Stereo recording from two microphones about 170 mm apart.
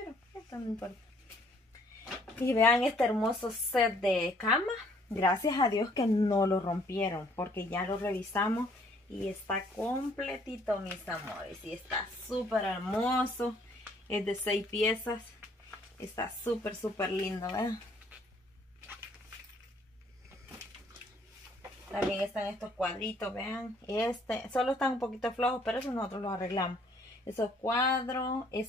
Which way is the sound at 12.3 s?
5° left (ahead or behind).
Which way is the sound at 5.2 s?
20° left (ahead or behind).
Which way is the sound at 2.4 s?
15° left (ahead or behind).